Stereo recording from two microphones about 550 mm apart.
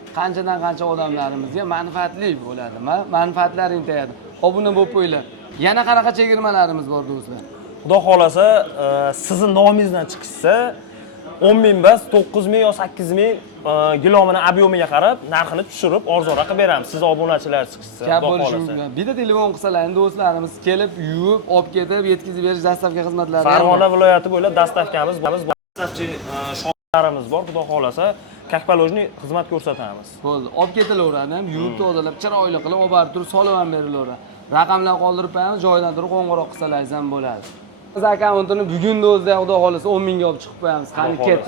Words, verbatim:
Qanchadan qancha odamlarimizga manfaatli bo'ladi, manfaatlaring tegadi. Obuna bo'lib qo'yinglar. Yana qanaqa chegirmalarimiz bor do'stlar? Xudo xolasa, sizni nomingizdan chiqsa o'n ming bas, to'qqiz ming yo sakkiz ming gilomini obyomiga qarab narxini tushirib arzonroq qilib beramiz. Siz obunachilar chiqsa, xudo xolasa. Bitta telefon qilsalar, do'stlarimiz kelib, yuvib, olib ketib, yetkazib berish dastavka xizmatlari. Farg'ona viloyati bo'ylab dastavkamiz bor. Dastavchi shogirdlarimiz bor, xudo xolasa. Kakpalojni xizmat ko'rsatamiz. Bo'ldi. Olib ketilaveradi, yuvib tozalab, chiroyli qilib olib borib turib solib ham berilaveradi. Raqamlar qoldirib qo'yamiz, joyidan turib qo'ng'iroq qilsalaringiz ham bo'ladi. Biz akkauntini bugun o'zida xudo xolasa o'n mingga olib chiqib qo'yamiz. Qani keting.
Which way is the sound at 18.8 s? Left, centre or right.
Right.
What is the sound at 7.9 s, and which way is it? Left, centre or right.
A man's voice, left.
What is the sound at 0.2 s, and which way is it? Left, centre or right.
A man's voice, right.